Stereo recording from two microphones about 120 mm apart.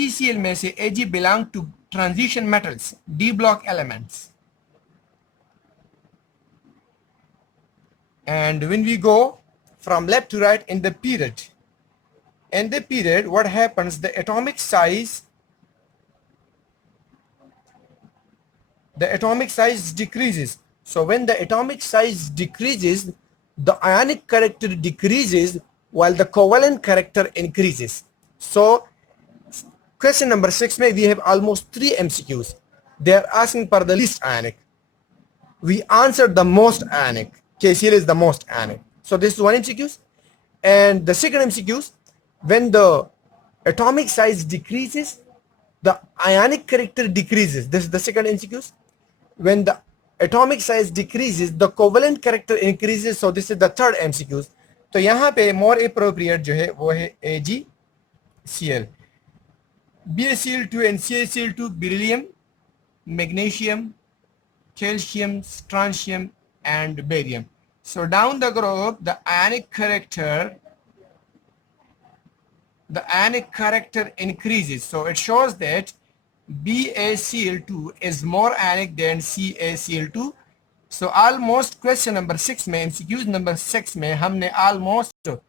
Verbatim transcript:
PCL में से Ag belong to transition metals, D block elements. And when we go from left to right in the period, in the period what happens, the atomic size the atomic size decreases. So when the atomic size decreases, the ionic character decreases while the covalent character increases. So question number six, may we have almost three M C Qs. They are asking for the least ionic. We answered the most ionic. K C l is the most ionic. So this is one M C Qs. And the second M C Qs, when the atomic size decreases, the ionic character decreases. This is the second M C Qs. When the atomic size decreases, the covalent character increases. So this is the third M C Qs. तो यहाँ पे more appropriate जो है वो है A G C l. B A C l two and C A C l two, beryllium, magnesium, calcium, strontium, and barium. So down the group, the ionic character, the ionic character increases. So it shows that B A C l two is more ionic than C A C l two. So almost question number six में M C Qs number six में हमने almost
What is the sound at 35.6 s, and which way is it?
Speech, 35° left (ahead or behind).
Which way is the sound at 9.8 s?
30° left (ahead or behind).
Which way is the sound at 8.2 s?
45° left (ahead or behind).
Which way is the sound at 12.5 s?
35° left (ahead or behind).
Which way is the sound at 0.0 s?
40° left (ahead or behind).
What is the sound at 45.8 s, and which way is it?
Speech, 30° left (ahead or behind).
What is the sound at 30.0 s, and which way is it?
Speech, 40° left (ahead or behind).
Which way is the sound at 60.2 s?
35° left (ahead or behind).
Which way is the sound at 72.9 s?
35° left (ahead or behind).